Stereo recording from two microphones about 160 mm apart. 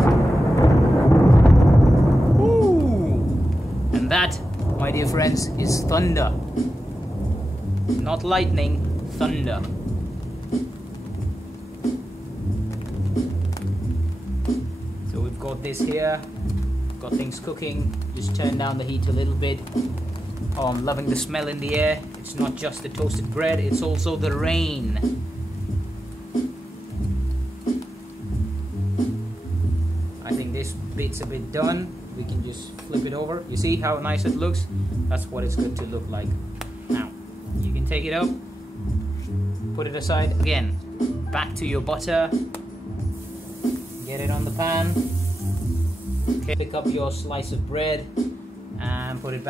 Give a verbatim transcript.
Ooh. And that, my dear friends, is thunder. Not lightning, thunder. So we've got this here, got things cooking. Just turn down the heat a little bit. Oh, I'm loving the smell in the air. It's not just the toasted bread, it's also the rain. I think this bit's a bit done. We can just flip it over. You see how nice it looks? That's what it's going to look like. Now, you can take it out, put it aside. Again, back to your butter. Get it on the pan. Okay, pick up your slice of bread and put it back.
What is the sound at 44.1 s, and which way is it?
Speech, 20° right (ahead or behind).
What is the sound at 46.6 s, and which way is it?
Speech, 35° left (ahead or behind).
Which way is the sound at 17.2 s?
20° left (ahead or behind).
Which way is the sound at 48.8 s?
15° right (ahead or behind).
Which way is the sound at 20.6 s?
20° left (ahead or behind).